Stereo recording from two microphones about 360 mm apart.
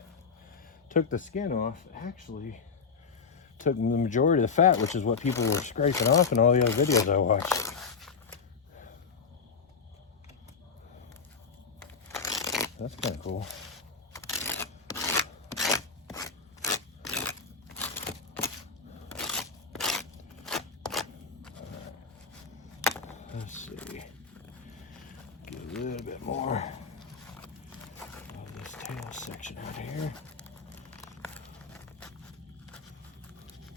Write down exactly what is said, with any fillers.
took the skin off, actually took the majority of the fat, which is what people were scraping off in all the other videos I watched. That's kind of cool. Let's see. Get a little bit more of this tail section out here.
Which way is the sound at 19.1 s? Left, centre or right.
Centre.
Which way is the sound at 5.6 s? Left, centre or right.
Centre.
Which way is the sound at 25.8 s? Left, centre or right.
Centre.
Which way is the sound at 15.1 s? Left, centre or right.
Centre.